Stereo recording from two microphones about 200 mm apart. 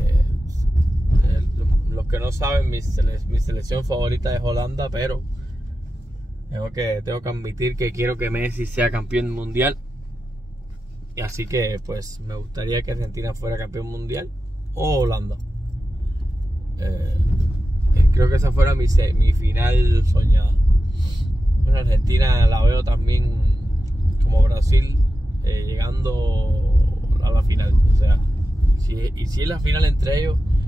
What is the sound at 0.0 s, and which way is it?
Vehicle, 15° right (ahead or behind).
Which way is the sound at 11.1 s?
15° right (ahead or behind).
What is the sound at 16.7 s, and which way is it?
Speech, 20° right (ahead or behind).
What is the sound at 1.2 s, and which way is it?
Speech, 15° right (ahead or behind).